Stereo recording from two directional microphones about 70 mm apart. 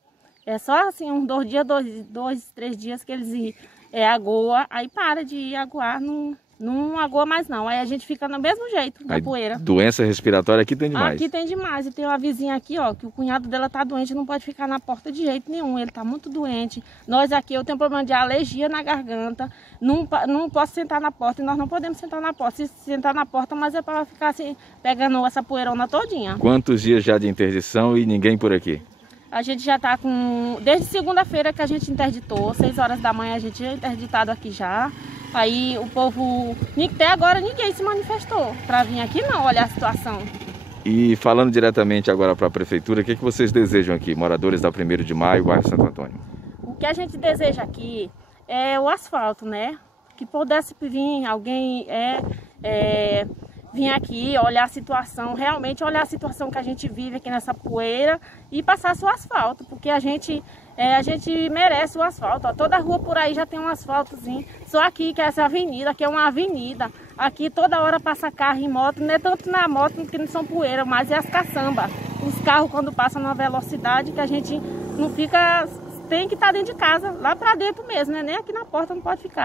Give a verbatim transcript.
É só assim, uns dois dias, dois, dois três dias que eles é, agoam, aí para de aguar, não, não agoa mais não. Aí a gente fica do mesmo jeito, na aí, poeira. Doença respiratória aqui tem demais. Aqui tem demais. E tem uma vizinha aqui, ó, que o cunhado dela tá doente, não pode ficar na porta de jeito nenhum. Ele tá muito doente. Nós aqui, eu tenho problema de alergia na garganta. Não, não posso sentar na porta e nós não podemos sentar na porta. Se sentar na porta, mas é para ficar assim, pegando essa poeirona todinha. Quantos dias já de interdição e ninguém por aqui? A gente já está com... Desde segunda-feira que a gente interditou, seis horas da manhã a gente é interditado aqui já. Aí o povo... Até agora ninguém se manifestou para vir aqui não, olhar a situação. E falando diretamente agora para a prefeitura, o que, que vocês desejam aqui, moradores da primeiro de maio, bairro Santo Antônio? O que a gente deseja aqui é o asfalto, né? Que pudesse vir alguém... é, é... vir aqui, olhar a situação, realmente olhar a situação que a gente vive aqui nessa poeira e passar o asfalto, porque a gente, é, a gente merece o asfalto. Ó, toda rua por aí já tem um asfaltozinho, só aqui que é essa avenida, que é uma avenida, aqui toda hora passa carro e moto, não é tanto na moto que não são poeira, mas é as caçambas. Os carros quando passam na velocidade que a gente não fica, tem que estar dentro de casa, lá para dentro mesmo, né? Nem aqui na porta não pode ficar.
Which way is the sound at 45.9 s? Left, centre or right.
Centre.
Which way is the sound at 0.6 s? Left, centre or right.
Left.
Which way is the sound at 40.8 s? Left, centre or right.
Centre.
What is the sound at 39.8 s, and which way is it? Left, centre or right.
Speech, left.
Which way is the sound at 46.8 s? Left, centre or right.
Left.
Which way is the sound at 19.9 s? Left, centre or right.
Left.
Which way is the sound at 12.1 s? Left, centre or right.
Left.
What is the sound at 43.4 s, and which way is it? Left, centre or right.
Speech, left.